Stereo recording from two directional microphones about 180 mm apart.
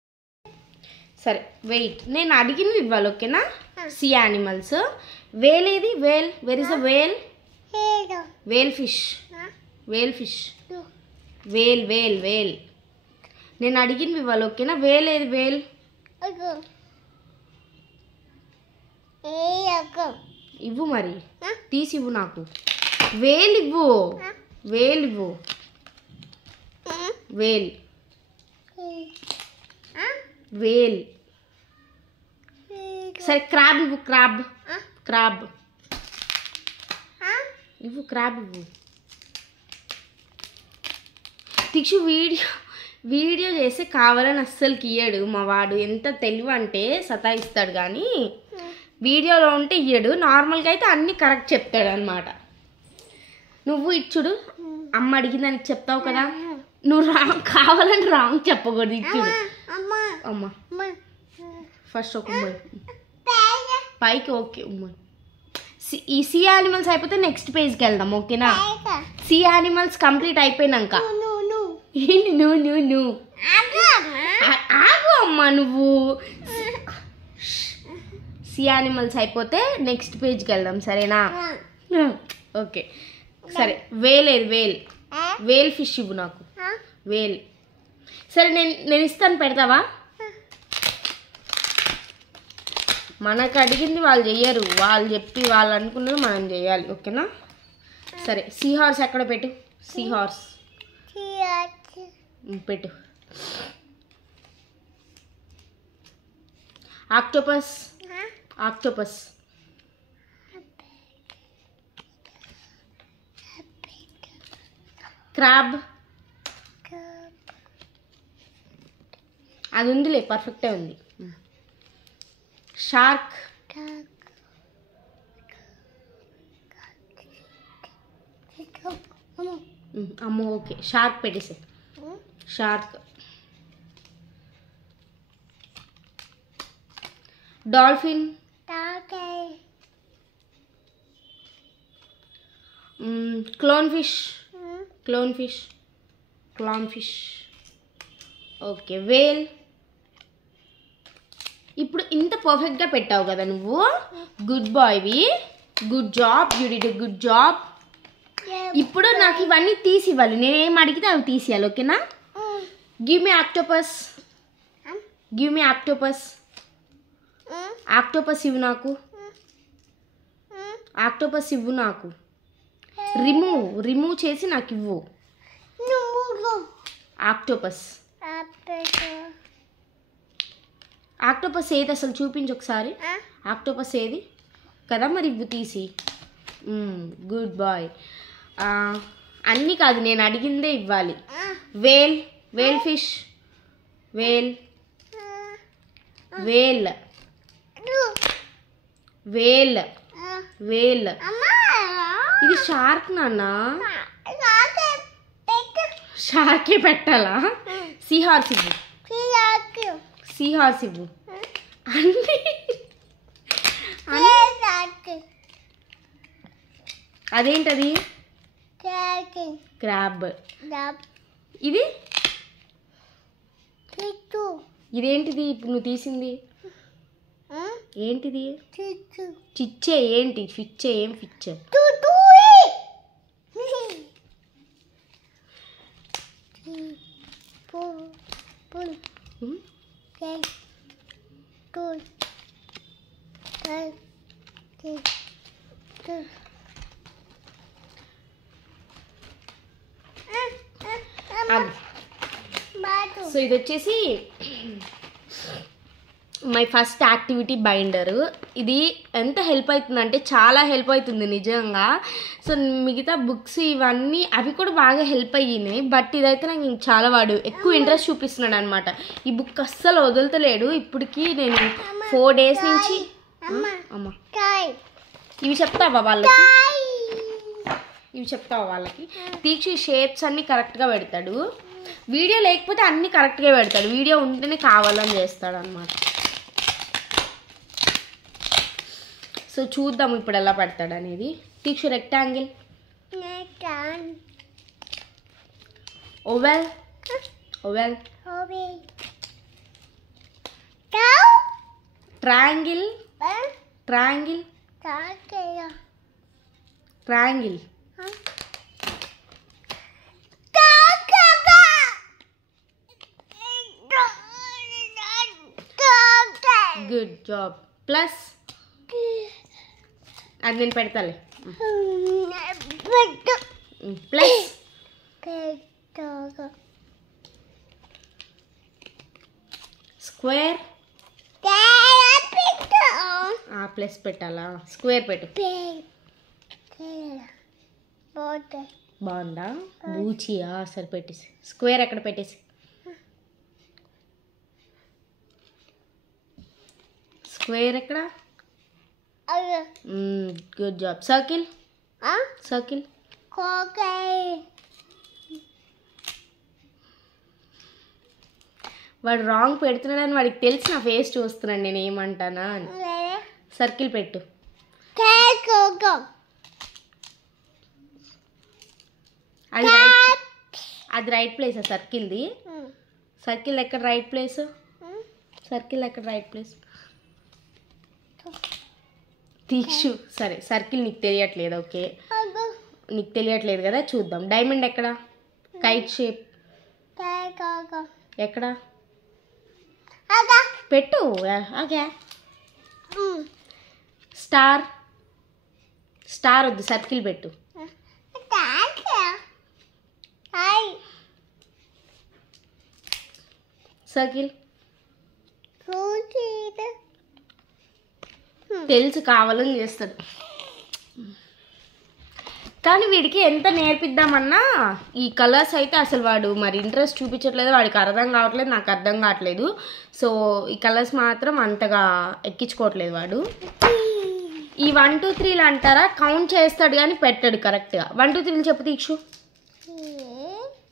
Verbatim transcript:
సరే వెయిట్, నేను అడిగినవి ఇవ్వాలి ఓకేనా? See animals. వేల్ ఏది? వేల్, where is a Vel? Vel fish, Vel fish, వేల్ వేల్ వేల్. నేను అడిగినవి ఇవ్వాలి ఓకేనా? వేల్ ఏది? వేల్ ఇవ్వు, మరి తీసి ఇవ్వు నాకు. వేల్ ఇవ్వు, వేల్ ఇవ్వు, వేల్ వేల్. సరే క్రాబ్ ఇవ్వు, క్రాబ్ క్రాబ్ ఇవ్వు, క్రాబ్ ఇవ్వు. తిక్షు వీడియో వీడియో చేస్తే కావాలని అస్సలు ఇయ్యడు మా వాడు. ఎంత తెలివి అంటే సతాయిస్తాడు, కానీ వీడియోలో ఉంటే ఇయ్యడు. నార్మల్గా అయితే అన్నీ కరెక్ట్ చెప్తాడు అనమాట. నువ్వు ఇచ్చుడు అమ్మ అడిగిందని చెప్తావు కదా, నువ్వు రాంగ్ కావాలని రాంగ్ చెప్పకూడదు. ఇచ్చుడు అమ్మ ఫస్ట్ ఒక ఉమ్మ పైకి. ఓకే ఉమ్మ. ఈ సీ యానిమల్స్ అయిపోతే నెక్స్ట్ పేజ్కి వెళ్దాం ఓకేనా? సీ యానిమల్స్ కంప్లీట్ అయిపోయినాక ఏంటి నువ్వు నువ్వు నువ్వు ఆగు అమ్మా నువ్వు. సీ యానిమల్స్ అయిపోతే నెక్స్ట్ పేజ్కి వెళ్దాం సరేనా? ఓకే సరే. వేల్ ఏది? వేల్ వేల్ ఫిష్ ఇవ్వు నాకు, వేల్. సరే నేను నేను ఇస్తాను, పెడతావా? మనకు అడిగింది వాళ్ళు చెయ్యరు, వాళ్ళు చెప్పి వాళ్ళు అనుకున్నది మనం చేయాలి ఓకేనా? సరే సీ హార్స్ ఎక్కడ పెట్టు? సీ హార్స్ పెట్టు. ఆక్టోపస్, ఆక్టోపస్ క్రాబ్ అది ఉందిలే, పర్ఫెక్టే ఉంది. షార్క్, అమ్మో okay shark పెట్టేసే. Shark. Dolphin, clone fish, clone fish, clone fish. Okay వేల్. ఇప్పుడు ఇంత పర్ఫెక్ట్గా పెట్టావు కదా నువ్వు, good బాయ్వి, good job, you did a good job. ఇప్పుడు నాకు ఇవన్నీ తీసి ఇవ్వాలి, నేనేం అడిగితే అవి తీసేయాలి ఓకేనా? Give me octopus, give me octopus, octopus ఇవ్వు నాకు, ఆక్టోపస్ ఇవ్వు నాకు. రిమూవ్, రిమూవ్ చేసి నాకు ఇవ్వు ఆక్టోపస్. ఆక్టోపస్ ఏది అసలు చూపించు ఒకసారి. ఆక్టోపస్ ఏది కదా, మరి ఇవ్వు తీసి. Good bye. అన్నీ కాదు, నేను అడిగిందే ఇవ్వాలి. వేల్, వేల్ ఫిష్, వేల్ వేల్ వేల్ వేల్. ఇది షార్క్ నాన్న, షార్కే పెట్టాలా? సీ హార్స్ ఇవ్వు, సీ హార్స్ ఇవ్వు. అన్నీ అదేంటది? క్రాబ్. ఇది ఇదేంటిది ఇప్పుడు నువ్వు తీసింది? ఏంటిది? చిచ్చే. ఏంటి ఫిచ్చే? ఏం ఫిచ్చే? సో ఇది వచ్చేసి మై ఫస్ట్ యాక్టివిటీ బైండరు. ఇది ఎంత హెల్ప్ అవుతుందంటే చాలా హెల్ప్ అవుతుంది నిజంగా. సో మిగతా బుక్స్ ఇవన్నీ అవి కూడా బాగా హెల్ప్ అయ్యినాయి, బట్ ఇదైతే నాకు చాలా వాడు ఎక్కువ ఇంట్రెస్ట్ చూపిస్తున్నాడు అనమాట. ఈ బుక్ అస్సలు వదులుతలేడు. ఇప్పటికి నేను ఫోర్ డేస్ నుంచి అమ్మ ఇవి చెప్తావా వాళ్ళకి ఇవి చెప్తావా వాళ్ళకి తీక్షి షేప్స్ అన్నీ కరెక్ట్గా పెడతాడు. వీడియో లేకపోతే అన్నీ కరెక్ట్గా పెడతాడు, వీడియో ఉంటేనే కావాలని చేస్తాడు అనమాట. సో చూద్దాం ఇప్పుడు ఎలా పెడతాడు అనేది. తీక్షు rectangle, oval oval triangle triangle triangle good job. Plus అది నేను పెడతాలే. Plus square. ప్లస్ పెట్టాలా? స్క్వేర్ పెట్టు. బాగుందా? బూచియా? సరే పెట్టేసి. స్క్వేర్ ఎక్కడ పెట్టేసి. స్క్వేర్ ఎక్కడ? Good job. సర్కిల్ సర్కిల్ వాడు రాంగ్ పెడుతున్నాడని వాడికి తెలిసి నా ఫేస్ చూస్తున్నాడు నేను ఏమంటానా అని. సర్కిల్ పెట్టు. అది రైట్ అది రైట్ ప్లేసా సర్కిల్ది? సర్కిల్ ఎక్కడ రైట్ ప్లేస్? సర్కిల్ ఎక్కడ రైట్ ప్లేస్? తీక్షు. సరే సర్కిల్ నీకు తెలియట్లేదు. ఓకే నీకు తెలియట్లేదు కదా, చూద్దాం. డైమండ్ ఎక్కడ? కైట్ షేప్ ఎక్కడ పెట్టు? ఓకే. స్టార్ స్టార్ వద్దు, సర్కిల్ పెట్టు. సర్కిల్ తెలుసు కావాలని చేస్తాడు, కానీ వీడికి ఎంత నేర్పిద్దామన్నా ఈ కలర్స్ అయితే అసలు వాడు మరి ఇంట్రెస్ట్ చూపించట్లేదు, వాడికి అర్థం కావట్లేదు, నాకు అర్థం కావట్లేదు. సో ఈ కలర్స్ మాత్రం అంతగా ఎక్కించుకోవట్లేదు వాడు. ఈ వన్ టూ త్రీలు అంటారా కౌంట్ చేస్తాడు కానీ పెట్టాడు కరెక్ట్గా. వన్ టూ త్రీలు చెప్పు తీక్షు.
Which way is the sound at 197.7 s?
5° left (ahead or behind).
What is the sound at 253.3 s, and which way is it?
A woman's voice, 25° left (ahead or behind).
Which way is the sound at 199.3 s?
20° left (ahead or behind).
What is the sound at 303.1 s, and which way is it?
A child's voice, 10° left (ahead or behind).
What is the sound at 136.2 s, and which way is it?
Finger snapping, 15° right (ahead or behind).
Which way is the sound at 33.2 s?
15° left (ahead or behind).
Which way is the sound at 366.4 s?
15° right (ahead or behind).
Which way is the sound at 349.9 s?
20° left (ahead or behind).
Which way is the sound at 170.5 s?
5° left (ahead or behind).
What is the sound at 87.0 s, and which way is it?
A woman's voice, 20° left (ahead or behind).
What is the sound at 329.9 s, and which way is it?
Drip, 20° left (ahead or behind).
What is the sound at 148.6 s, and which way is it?
A woman's voice, 20° left (ahead or behind).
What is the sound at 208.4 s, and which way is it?
A child's voice, 15° right (ahead or behind).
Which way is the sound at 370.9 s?
20° left (ahead or behind).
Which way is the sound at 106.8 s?
20° left (ahead or behind).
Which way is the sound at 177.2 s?
20° left (ahead or behind).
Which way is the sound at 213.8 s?
15° left (ahead or behind).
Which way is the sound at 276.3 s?
30° right (ahead or behind).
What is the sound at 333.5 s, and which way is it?
Speech, 20° left (ahead or behind).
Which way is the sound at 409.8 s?
10° left (ahead or behind).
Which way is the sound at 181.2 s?
20° left (ahead or behind).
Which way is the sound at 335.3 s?
10° left (ahead or behind).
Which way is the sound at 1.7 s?
20° left (ahead or behind).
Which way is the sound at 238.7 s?
5° left (ahead or behind).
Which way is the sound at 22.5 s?
10° right (ahead or behind).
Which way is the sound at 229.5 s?
35° right (ahead or behind).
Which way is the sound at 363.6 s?
20° left (ahead or behind).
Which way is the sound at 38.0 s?
15° left (ahead or behind).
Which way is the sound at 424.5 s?
20° left (ahead or behind).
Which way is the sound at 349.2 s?
5° left (ahead or behind).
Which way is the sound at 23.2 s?
20° left (ahead or behind).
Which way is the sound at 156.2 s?
20° left (ahead or behind).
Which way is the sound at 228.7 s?
5° left (ahead or behind).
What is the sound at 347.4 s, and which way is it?
Speech, 20° left (ahead or behind).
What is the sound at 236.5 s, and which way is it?
Owl, 5° left (ahead or behind).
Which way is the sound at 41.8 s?
20° left (ahead or behind).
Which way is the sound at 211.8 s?
20° left (ahead or behind).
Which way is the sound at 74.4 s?
20° left (ahead or behind).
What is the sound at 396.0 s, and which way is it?
A woman's voice, 20° left (ahead or behind).